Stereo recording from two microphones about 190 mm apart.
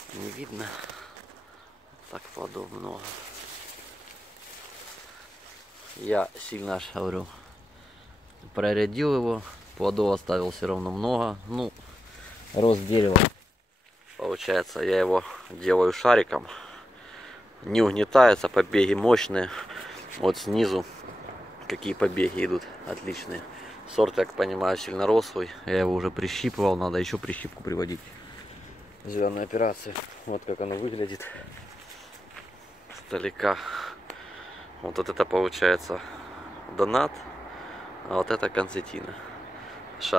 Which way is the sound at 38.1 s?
5° left (ahead or behind).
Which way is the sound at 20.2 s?
Centre (ahead or behind).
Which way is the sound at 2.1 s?
5° right (ahead or behind).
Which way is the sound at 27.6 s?
20° left (ahead or behind).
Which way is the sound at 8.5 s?
Centre (ahead or behind).